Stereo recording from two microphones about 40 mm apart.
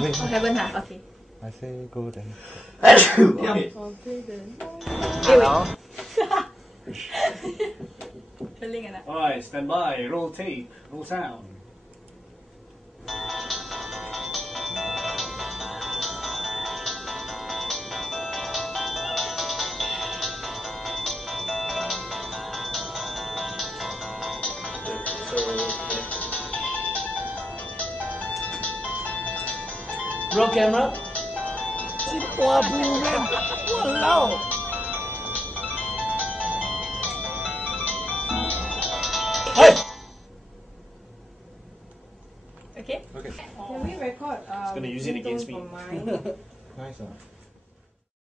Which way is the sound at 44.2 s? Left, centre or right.
Centre.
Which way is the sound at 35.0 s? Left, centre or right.
Right.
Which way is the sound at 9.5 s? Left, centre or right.
Centre.